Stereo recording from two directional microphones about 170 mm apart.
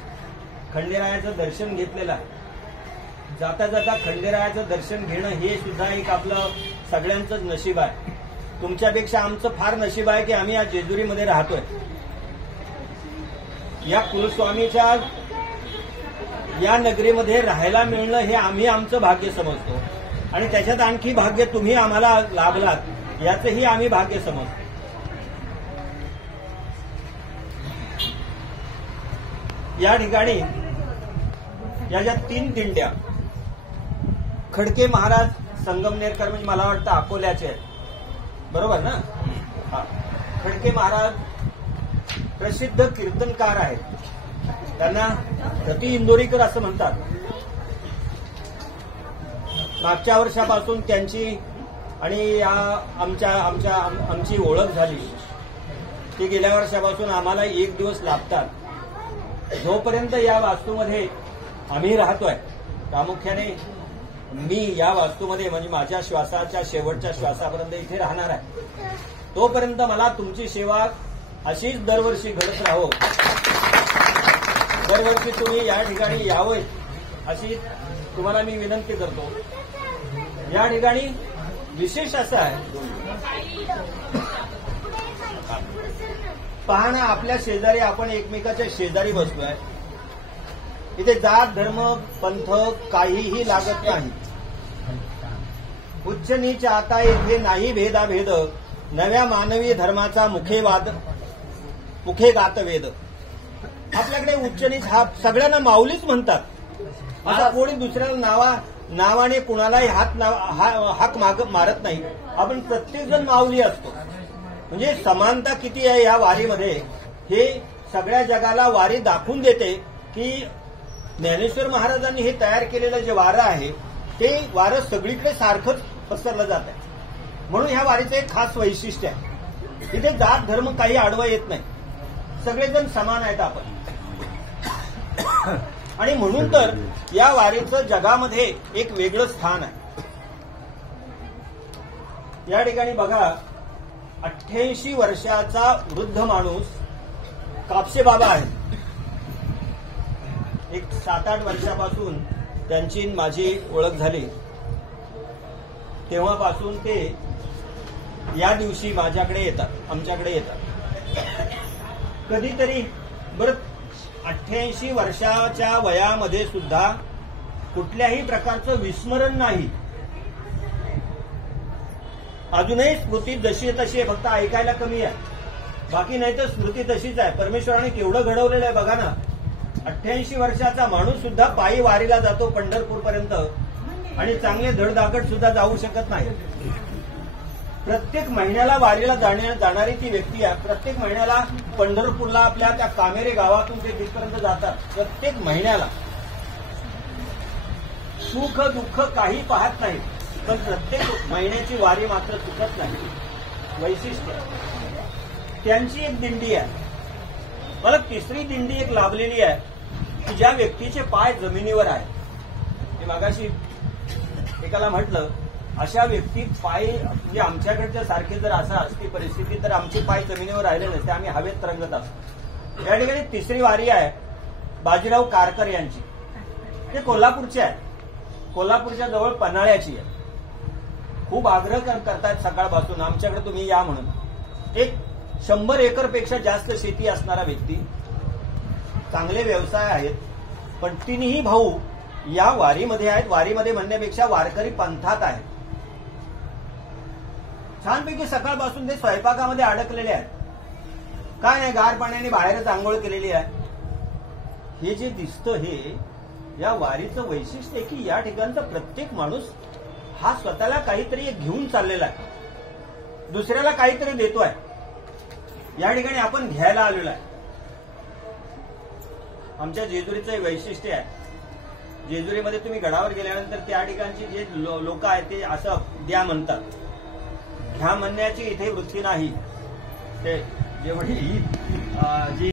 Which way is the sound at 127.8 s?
25° right (ahead or behind).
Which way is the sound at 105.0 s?
30° right (ahead or behind).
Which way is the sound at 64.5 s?
30° right (ahead or behind).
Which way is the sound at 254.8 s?
25° right (ahead or behind).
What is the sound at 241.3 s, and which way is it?
Speech, 25° right (ahead or behind).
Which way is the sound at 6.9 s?
30° right (ahead or behind).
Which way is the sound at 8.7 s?
25° right (ahead or behind).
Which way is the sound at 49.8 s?
30° right (ahead or behind).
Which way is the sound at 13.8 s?
25° right (ahead or behind).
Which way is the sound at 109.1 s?
35° right (ahead or behind).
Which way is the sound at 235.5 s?
25° right (ahead or behind).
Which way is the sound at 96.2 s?
30° right (ahead or behind).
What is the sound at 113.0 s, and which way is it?
A man's voice, 30° right (ahead or behind).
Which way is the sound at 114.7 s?
30° right (ahead or behind).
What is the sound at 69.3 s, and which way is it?
A man's voice, 35° right (ahead or behind).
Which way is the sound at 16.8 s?
30° right (ahead or behind).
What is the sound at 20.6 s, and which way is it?
A man's voice, 30° right (ahead or behind).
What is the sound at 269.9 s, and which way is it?
A man's voice, 35° right (ahead or behind).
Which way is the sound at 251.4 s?
20° right (ahead or behind).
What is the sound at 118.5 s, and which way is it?
A woman's voice, 35° right (ahead or behind).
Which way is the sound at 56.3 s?
30° right (ahead or behind).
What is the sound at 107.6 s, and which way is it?
A man's voice, 30° right (ahead or behind).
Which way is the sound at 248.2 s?
20° right (ahead or behind).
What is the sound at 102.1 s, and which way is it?
A man's voice, 35° right (ahead or behind).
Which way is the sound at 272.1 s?
35° right (ahead or behind).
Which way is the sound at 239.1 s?
25° right (ahead or behind).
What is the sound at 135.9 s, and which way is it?
A woman's voice, 25° right (ahead or behind).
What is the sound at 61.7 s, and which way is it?
A man's voice, 30° right (ahead or behind).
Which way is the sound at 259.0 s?
25° right (ahead or behind).